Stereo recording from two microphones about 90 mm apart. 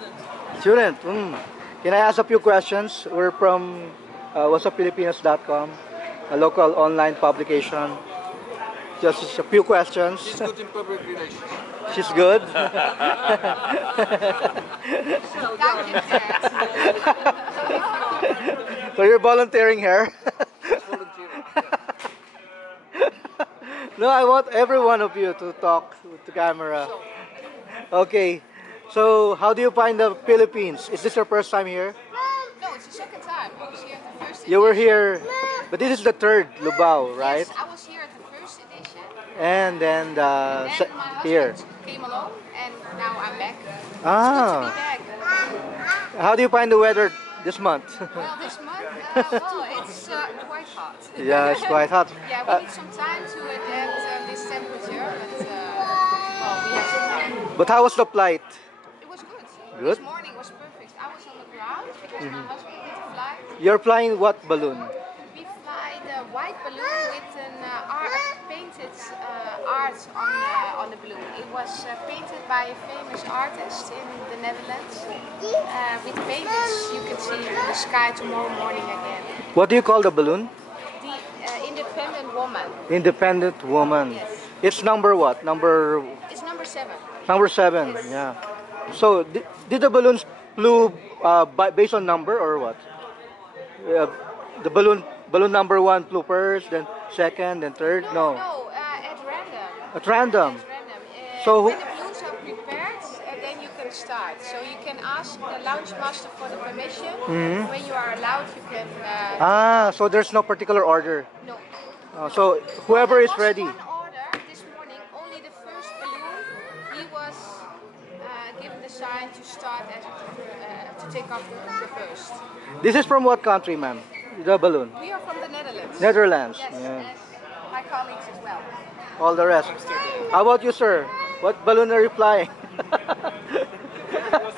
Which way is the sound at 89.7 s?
10° right (ahead or behind).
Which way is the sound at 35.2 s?
15° left (ahead or behind).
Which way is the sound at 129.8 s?
20° right (ahead or behind).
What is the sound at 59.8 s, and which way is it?
Speech, 5° right (ahead or behind).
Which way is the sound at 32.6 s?
5° right (ahead or behind).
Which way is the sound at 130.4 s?
5° right (ahead or behind).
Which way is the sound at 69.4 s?
10° right (ahead or behind).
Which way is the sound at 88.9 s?
10° right (ahead or behind).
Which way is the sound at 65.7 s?
5° right (ahead or behind).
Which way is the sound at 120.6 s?
10° right (ahead or behind).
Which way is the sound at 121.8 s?
5° right (ahead or behind).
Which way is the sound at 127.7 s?
15° right (ahead or behind).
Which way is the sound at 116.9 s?
5° right (ahead or behind).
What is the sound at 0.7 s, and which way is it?
Speech, centre (ahead or behind).